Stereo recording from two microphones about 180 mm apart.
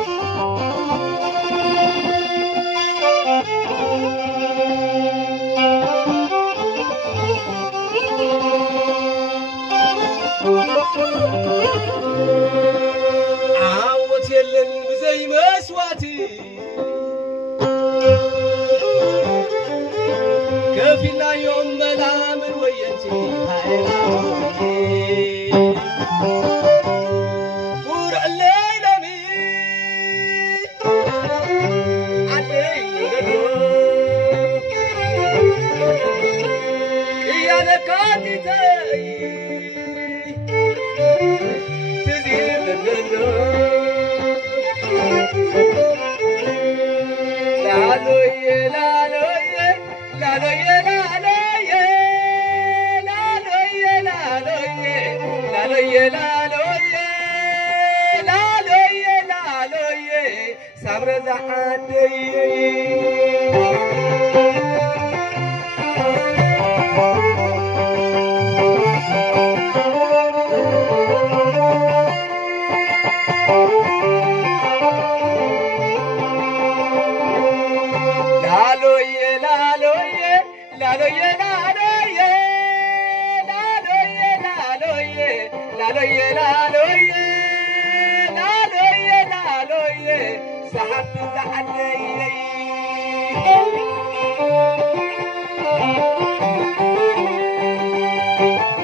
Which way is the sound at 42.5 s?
85° right.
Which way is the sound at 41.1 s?
40° right (ahead or behind).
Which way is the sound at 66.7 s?
35° right (ahead or behind).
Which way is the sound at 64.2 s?
40° right (ahead or behind).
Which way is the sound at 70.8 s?
30° right (ahead or behind).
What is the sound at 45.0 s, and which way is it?
Music, 40° right (ahead or behind).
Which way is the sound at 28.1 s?
35° right (ahead or behind).